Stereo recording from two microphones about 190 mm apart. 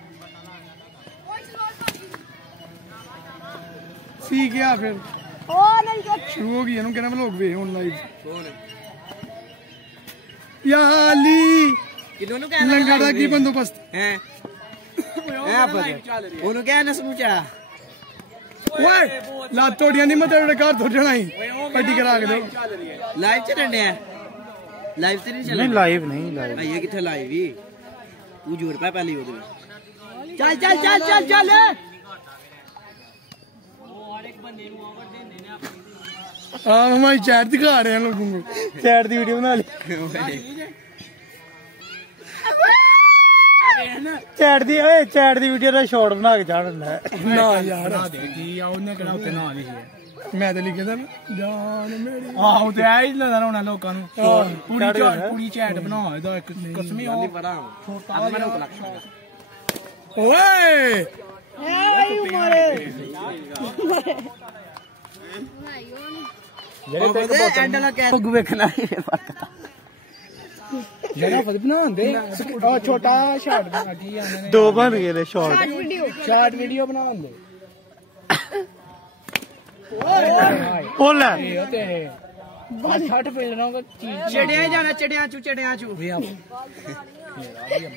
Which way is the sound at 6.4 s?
65° right (ahead or behind).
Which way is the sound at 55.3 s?
70° right (ahead or behind).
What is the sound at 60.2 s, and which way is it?
Speech, 60° right (ahead or behind).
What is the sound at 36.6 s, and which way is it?
A man's voice, 70° right (ahead or behind).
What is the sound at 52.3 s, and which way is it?
Speech, 70° right (ahead or behind).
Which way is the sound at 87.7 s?
35° left (ahead or behind).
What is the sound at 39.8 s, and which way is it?
A man's voice, 65° right (ahead or behind).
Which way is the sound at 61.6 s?
35° left (ahead or behind).